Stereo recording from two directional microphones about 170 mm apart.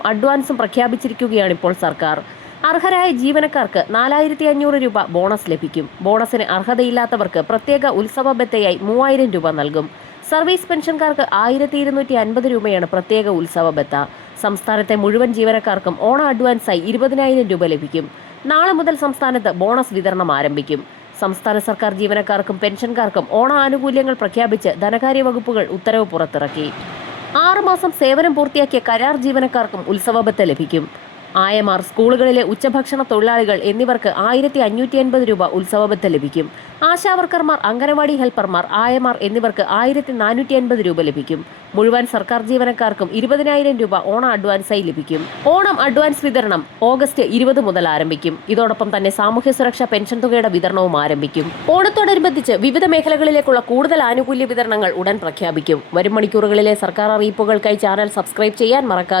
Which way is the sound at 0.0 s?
35° left (ahead or behind).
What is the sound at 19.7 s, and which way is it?
A woman's voice, 35° left (ahead or behind).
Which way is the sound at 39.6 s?
40° left (ahead or behind).